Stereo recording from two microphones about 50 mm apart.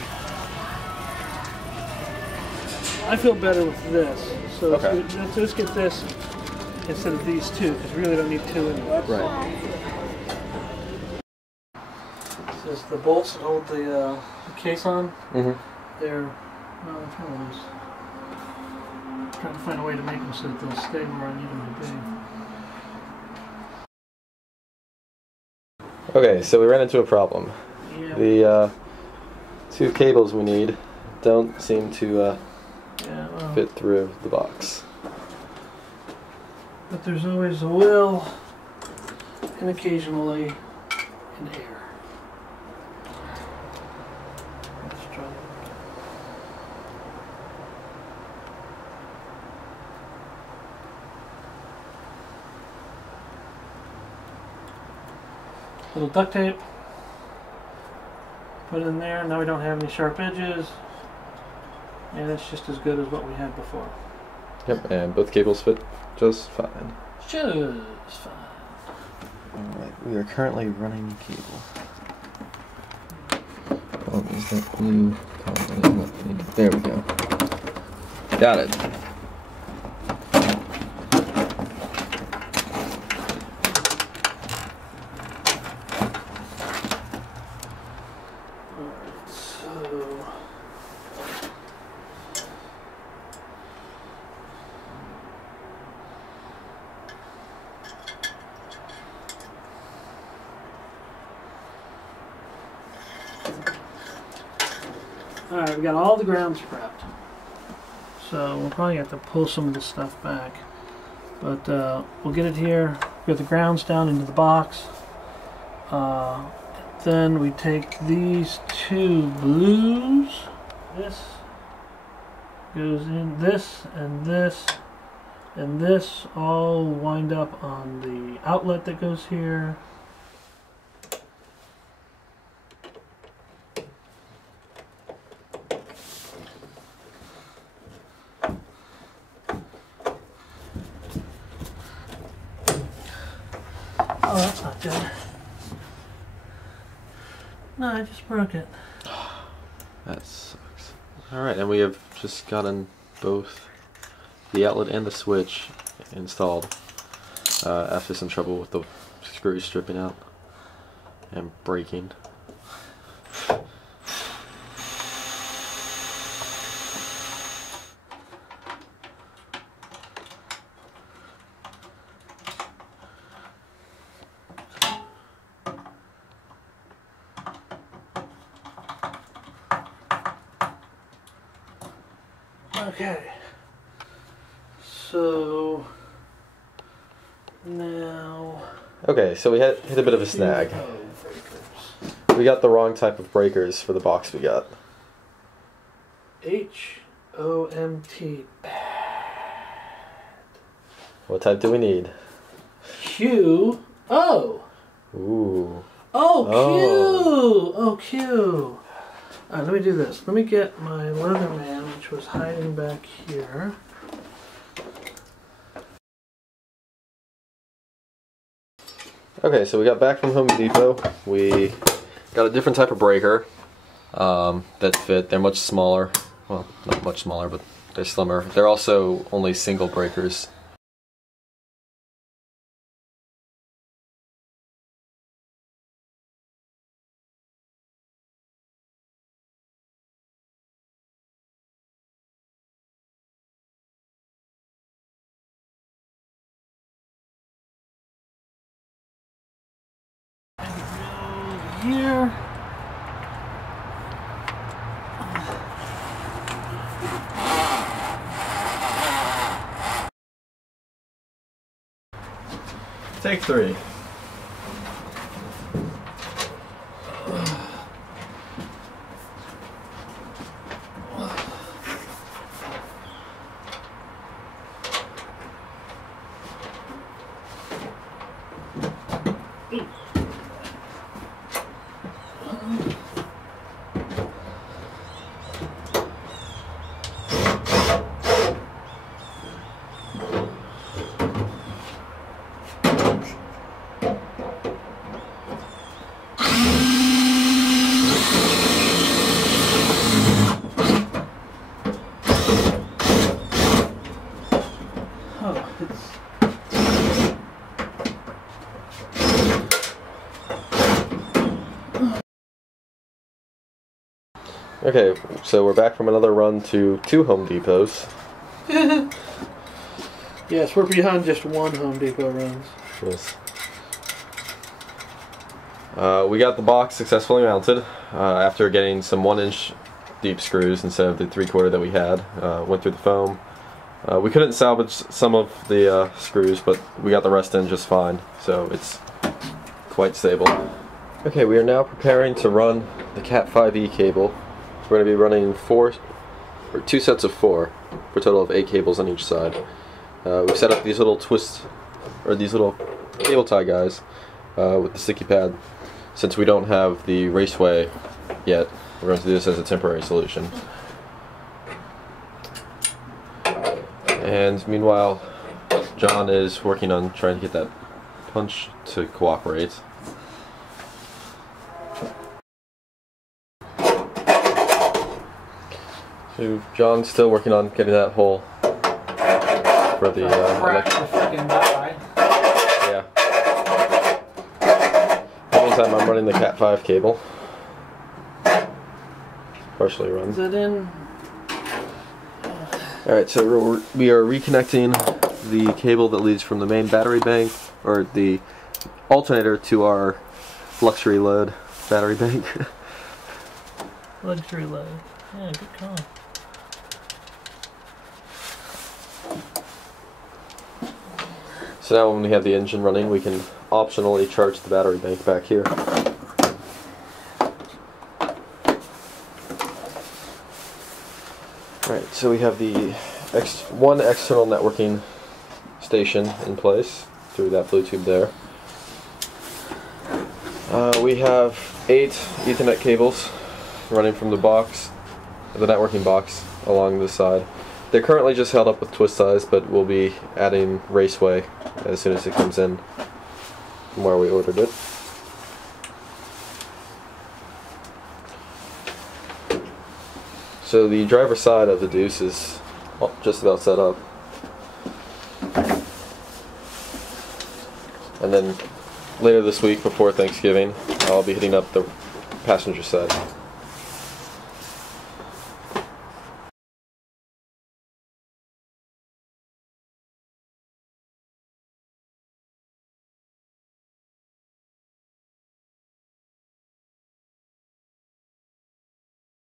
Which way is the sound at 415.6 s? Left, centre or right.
Centre.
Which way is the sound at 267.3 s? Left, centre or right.
Centre.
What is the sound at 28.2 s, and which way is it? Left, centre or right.
Speech, centre.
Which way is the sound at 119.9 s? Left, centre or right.
Centre.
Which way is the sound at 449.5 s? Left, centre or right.
Centre.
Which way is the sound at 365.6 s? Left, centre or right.
Centre.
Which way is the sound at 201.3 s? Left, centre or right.
Centre.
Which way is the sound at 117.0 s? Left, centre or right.
Centre.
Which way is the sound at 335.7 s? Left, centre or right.
Centre.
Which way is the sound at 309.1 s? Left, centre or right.
Centre.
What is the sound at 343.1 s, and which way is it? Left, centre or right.
Speech, centre.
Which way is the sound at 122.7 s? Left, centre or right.
Centre.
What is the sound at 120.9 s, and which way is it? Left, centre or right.
Speech, centre.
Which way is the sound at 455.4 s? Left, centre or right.
Centre.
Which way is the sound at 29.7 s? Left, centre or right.
Centre.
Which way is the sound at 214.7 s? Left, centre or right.
Centre.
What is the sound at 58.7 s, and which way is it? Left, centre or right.
Speech, centre.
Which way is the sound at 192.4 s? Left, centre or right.
Centre.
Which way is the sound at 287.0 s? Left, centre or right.
Centre.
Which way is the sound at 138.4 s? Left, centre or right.
Centre.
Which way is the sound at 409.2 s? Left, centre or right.
Centre.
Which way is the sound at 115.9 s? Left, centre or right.
Centre.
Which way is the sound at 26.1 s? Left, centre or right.
Centre.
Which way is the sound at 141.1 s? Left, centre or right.
Centre.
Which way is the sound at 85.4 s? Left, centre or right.
Centre.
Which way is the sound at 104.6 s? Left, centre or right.
Centre.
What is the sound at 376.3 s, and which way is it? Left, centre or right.
Speech, centre.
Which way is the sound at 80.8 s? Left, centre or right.
Centre.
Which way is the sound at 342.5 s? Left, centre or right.
Centre.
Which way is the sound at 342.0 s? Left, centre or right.
Centre.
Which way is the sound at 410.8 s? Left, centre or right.
Centre.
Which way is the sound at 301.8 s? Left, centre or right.
Centre.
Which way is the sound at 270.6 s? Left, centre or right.
Centre.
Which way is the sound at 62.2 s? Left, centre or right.
Centre.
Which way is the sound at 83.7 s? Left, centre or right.
Centre.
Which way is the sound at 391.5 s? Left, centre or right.
Centre.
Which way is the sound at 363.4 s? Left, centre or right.
Centre.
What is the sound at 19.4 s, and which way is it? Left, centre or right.
Speech, centre.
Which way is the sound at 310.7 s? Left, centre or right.
Centre.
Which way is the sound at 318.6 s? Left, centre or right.
Centre.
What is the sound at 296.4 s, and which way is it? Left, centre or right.
Vacuum cleaner, centre.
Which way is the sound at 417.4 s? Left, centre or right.
Centre.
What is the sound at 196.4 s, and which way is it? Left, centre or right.
Speech, centre.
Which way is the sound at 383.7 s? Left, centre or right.
Centre.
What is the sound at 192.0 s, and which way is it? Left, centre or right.
Chop, centre.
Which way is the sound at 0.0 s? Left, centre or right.
Centre.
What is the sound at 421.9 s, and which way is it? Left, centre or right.
Speech, centre.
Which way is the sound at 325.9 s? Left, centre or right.
Centre.